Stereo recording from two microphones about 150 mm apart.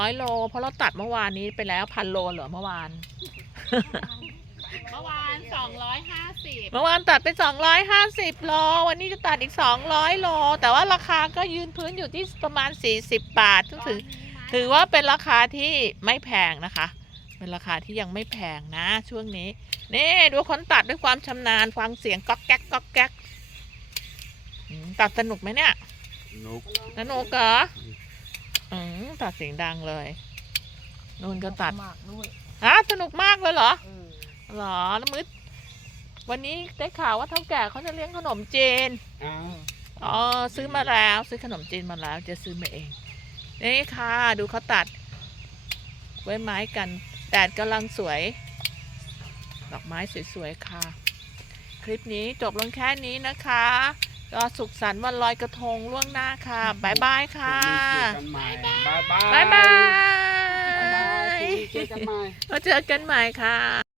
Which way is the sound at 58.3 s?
70° left (ahead or behind).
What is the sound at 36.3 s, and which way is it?
Speech, centre (ahead or behind).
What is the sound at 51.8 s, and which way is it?
Speech, centre (ahead or behind).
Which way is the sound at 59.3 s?
5° left (ahead or behind).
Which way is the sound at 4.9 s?
50° left (ahead or behind).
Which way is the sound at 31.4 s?
10° left (ahead or behind).